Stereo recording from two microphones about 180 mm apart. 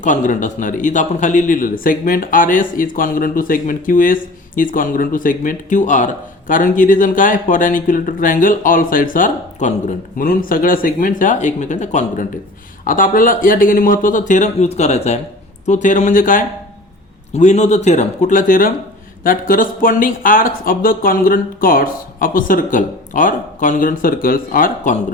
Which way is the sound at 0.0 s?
45° left (ahead or behind).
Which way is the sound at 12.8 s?
50° left (ahead or behind).